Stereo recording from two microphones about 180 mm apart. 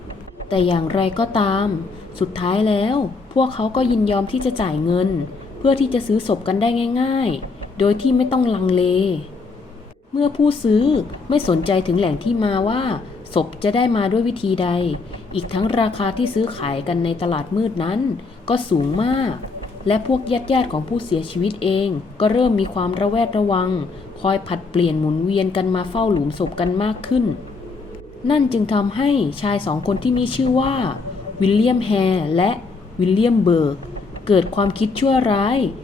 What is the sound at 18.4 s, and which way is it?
A woman's voice, 30° left (ahead or behind).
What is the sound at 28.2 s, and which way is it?
A woman's voice, 30° left (ahead or behind).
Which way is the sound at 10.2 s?
30° left (ahead or behind).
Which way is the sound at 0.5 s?
30° left (ahead or behind).